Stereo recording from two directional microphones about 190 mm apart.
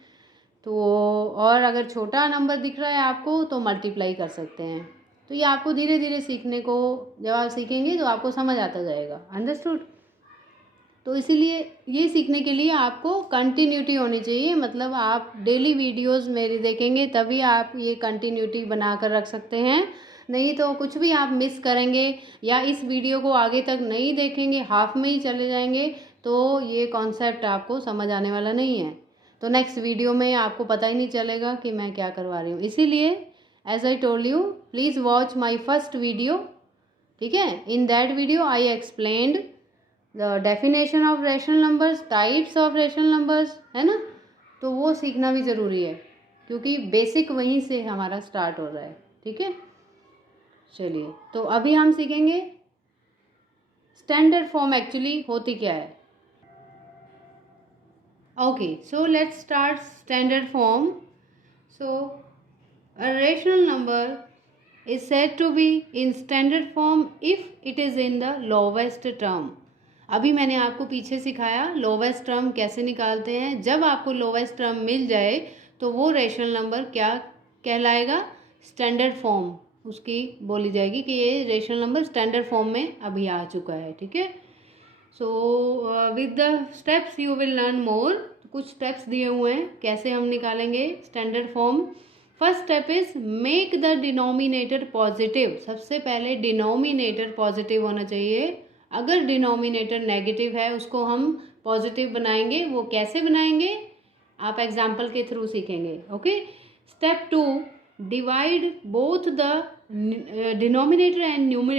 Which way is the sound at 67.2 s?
35° right (ahead or behind).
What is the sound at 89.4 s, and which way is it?
A woman's voice, 35° right (ahead or behind).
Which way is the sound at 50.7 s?
30° right (ahead or behind).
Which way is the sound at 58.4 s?
40° right (ahead or behind).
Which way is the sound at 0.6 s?
20° right (ahead or behind).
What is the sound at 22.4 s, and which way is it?
A woman's voice, 25° right (ahead or behind).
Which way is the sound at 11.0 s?
25° right (ahead or behind).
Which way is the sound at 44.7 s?
15° right (ahead or behind).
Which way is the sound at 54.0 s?
20° right (ahead or behind).